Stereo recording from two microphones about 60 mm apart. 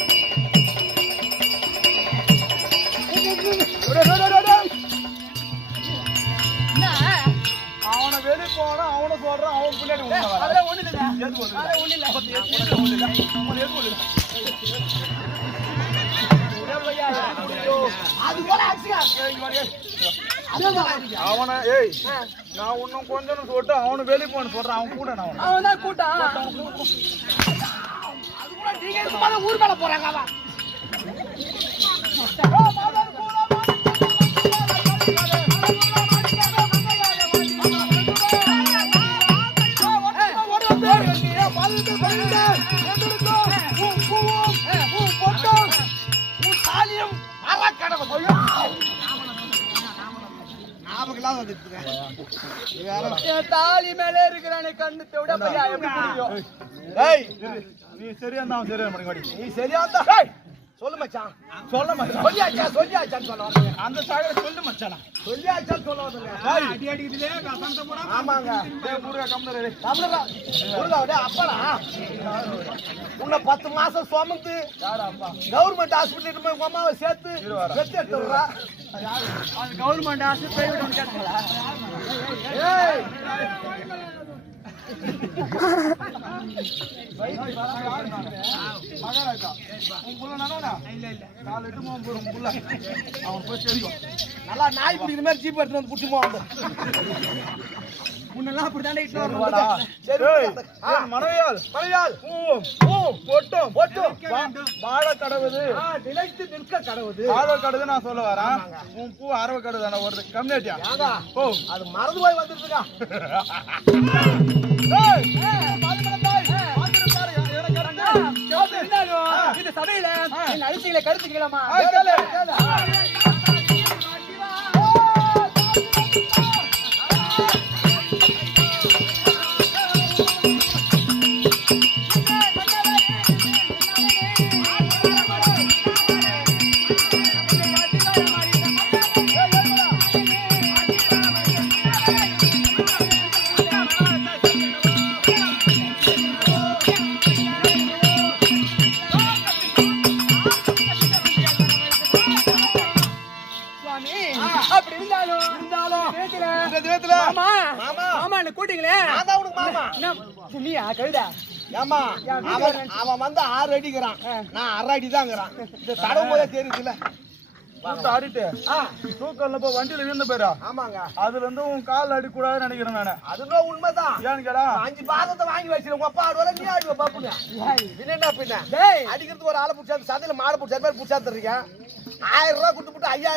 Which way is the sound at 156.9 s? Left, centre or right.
Centre.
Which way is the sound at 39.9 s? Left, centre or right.
Left.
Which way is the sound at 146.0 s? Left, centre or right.
Left.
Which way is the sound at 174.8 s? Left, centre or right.
Right.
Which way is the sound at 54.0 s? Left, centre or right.
Right.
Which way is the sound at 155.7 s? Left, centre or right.
Left.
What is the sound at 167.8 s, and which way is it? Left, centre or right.
A man's voice, right.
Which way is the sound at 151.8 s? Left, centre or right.
Right.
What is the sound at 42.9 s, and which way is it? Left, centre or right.
Music, left.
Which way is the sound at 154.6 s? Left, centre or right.
Centre.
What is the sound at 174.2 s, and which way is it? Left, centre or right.
Speech, right.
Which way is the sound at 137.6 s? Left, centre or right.
Left.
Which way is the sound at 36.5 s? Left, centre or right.
Centre.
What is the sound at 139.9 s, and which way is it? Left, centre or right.
Music, right.